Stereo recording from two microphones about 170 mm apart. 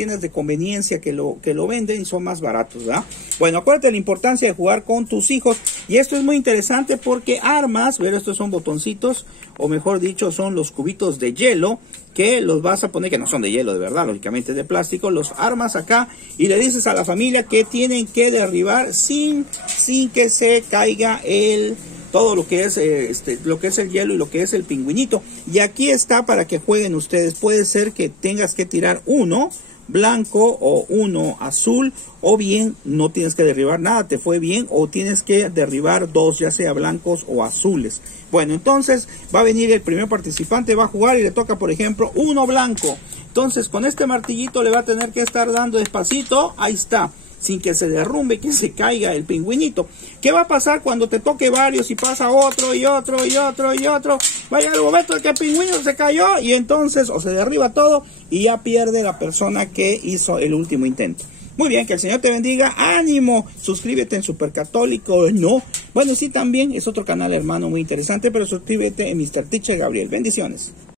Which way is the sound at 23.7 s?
35° right (ahead or behind).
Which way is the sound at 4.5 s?
50° right (ahead or behind).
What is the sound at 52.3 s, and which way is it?
Speech, 25° right (ahead or behind).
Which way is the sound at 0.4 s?
45° right (ahead or behind).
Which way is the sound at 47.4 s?
35° right (ahead or behind).